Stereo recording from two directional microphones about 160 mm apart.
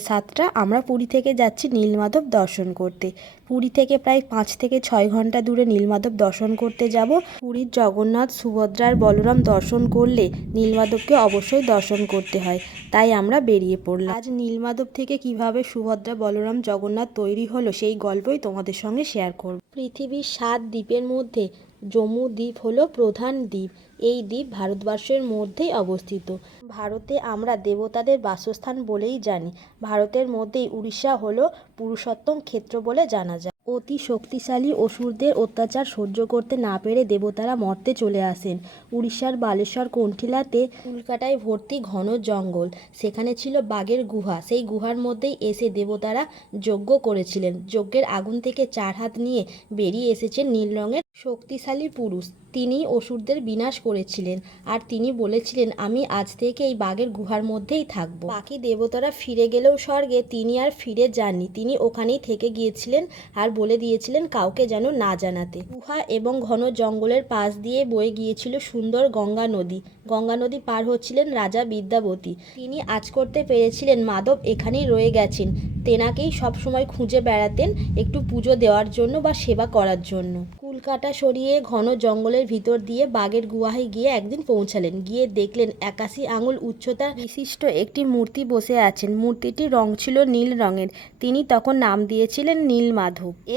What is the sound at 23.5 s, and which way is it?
A woman's voice, 30° right (ahead or behind).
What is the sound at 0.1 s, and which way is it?
Speech, 30° right (ahead or behind).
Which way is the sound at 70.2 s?
35° right (ahead or behind).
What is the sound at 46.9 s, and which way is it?
A woman's voice, 35° right (ahead or behind).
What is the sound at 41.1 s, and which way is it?
A woman's voice, 35° right (ahead or behind).